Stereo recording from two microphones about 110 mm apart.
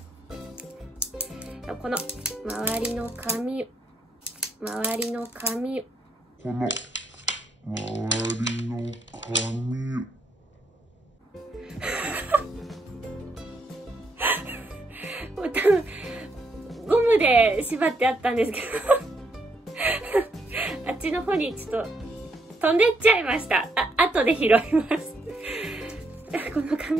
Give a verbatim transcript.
この周りの髪周りの髪この周りの髪もう多分ゴムで縛ってあったんですけどあっちの方にちょっと飛んでっちゃいました。あ、後で拾いますこの髪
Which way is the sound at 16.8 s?
15° right (ahead or behind).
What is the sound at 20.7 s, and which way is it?
A woman's voice, 10° right (ahead or behind).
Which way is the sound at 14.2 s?
20° right (ahead or behind).